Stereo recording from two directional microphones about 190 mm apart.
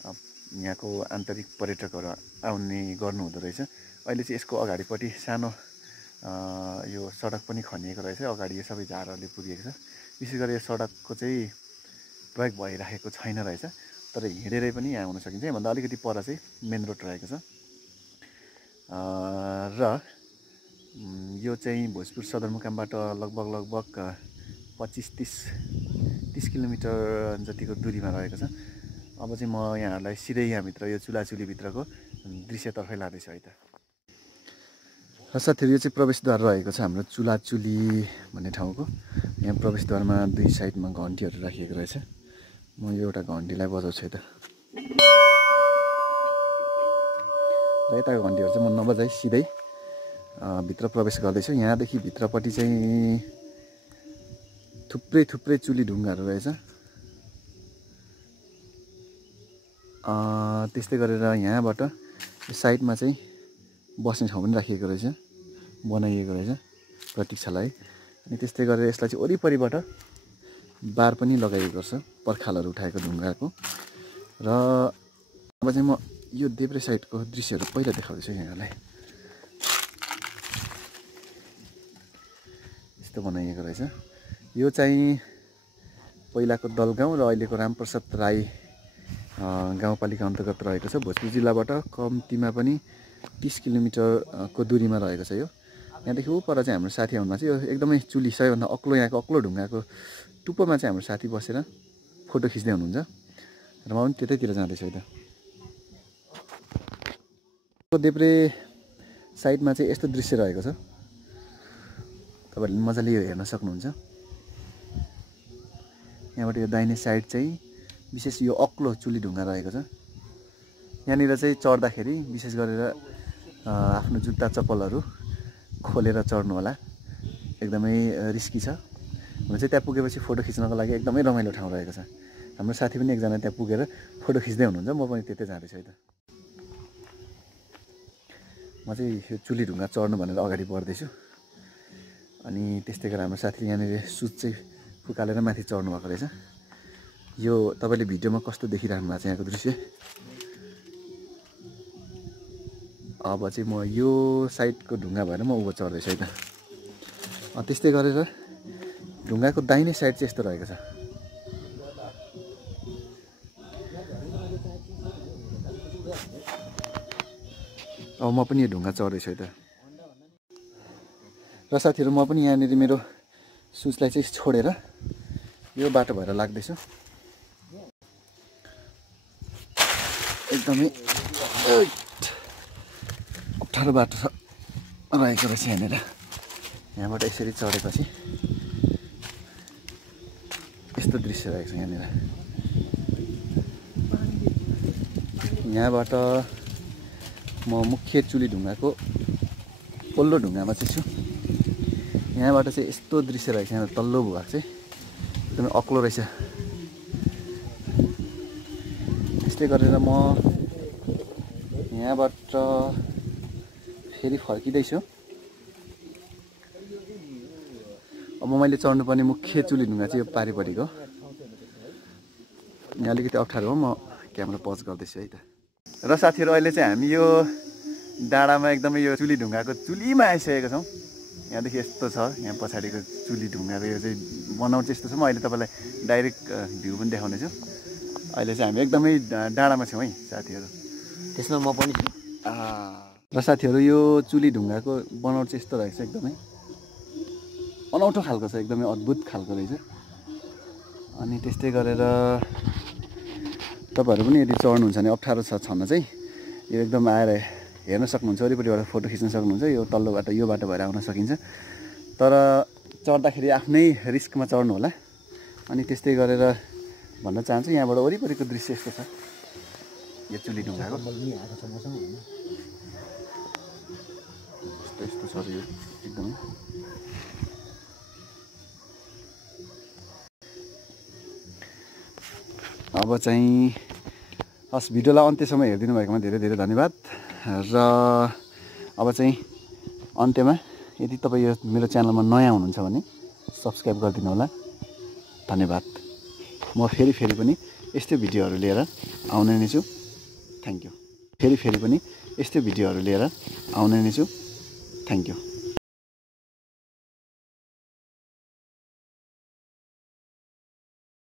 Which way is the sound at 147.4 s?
20° right (ahead or behind).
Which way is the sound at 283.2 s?
5° left (ahead or behind).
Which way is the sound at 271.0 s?
20° left (ahead or behind).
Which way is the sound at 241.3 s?
25° right (ahead or behind).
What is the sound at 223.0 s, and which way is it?
Speech, 20° right (ahead or behind).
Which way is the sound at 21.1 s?
5° right (ahead or behind).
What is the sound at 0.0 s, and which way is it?
Speech, 5° right (ahead or behind).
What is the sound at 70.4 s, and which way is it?
Speech, 25° right (ahead or behind).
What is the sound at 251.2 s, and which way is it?
Speech, 5° left (ahead or behind).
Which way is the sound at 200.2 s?
25° right (ahead or behind).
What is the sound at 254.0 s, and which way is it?
Speech, 10° right (ahead or behind).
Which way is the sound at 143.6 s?
20° right (ahead or behind).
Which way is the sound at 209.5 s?
20° right (ahead or behind).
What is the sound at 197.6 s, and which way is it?
Speech, 25° right (ahead or behind).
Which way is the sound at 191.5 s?
20° right (ahead or behind).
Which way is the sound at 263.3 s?
25° right (ahead or behind).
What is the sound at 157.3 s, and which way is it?
Speech, 25° right (ahead or behind).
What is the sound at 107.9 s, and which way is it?
Speech, 25° right (ahead or behind).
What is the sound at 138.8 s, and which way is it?
Speech, 10° right (ahead or behind).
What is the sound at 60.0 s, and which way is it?
Speech, 20° right (ahead or behind).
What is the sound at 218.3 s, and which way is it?
Speech, 25° right (ahead or behind).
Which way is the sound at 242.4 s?
20° left (ahead or behind).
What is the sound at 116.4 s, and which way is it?
Speech, 15° right (ahead or behind).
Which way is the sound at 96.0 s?
25° right (ahead or behind).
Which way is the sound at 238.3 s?
25° right (ahead or behind).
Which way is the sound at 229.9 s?
10° left (ahead or behind).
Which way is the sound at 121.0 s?
20° right (ahead or behind).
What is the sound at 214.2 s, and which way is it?
Speech, 25° right (ahead or behind).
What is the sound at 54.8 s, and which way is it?
Speech, 20° right (ahead or behind).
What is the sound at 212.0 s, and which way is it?
Speech, 25° right (ahead or behind).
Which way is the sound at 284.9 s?
10° left (ahead or behind).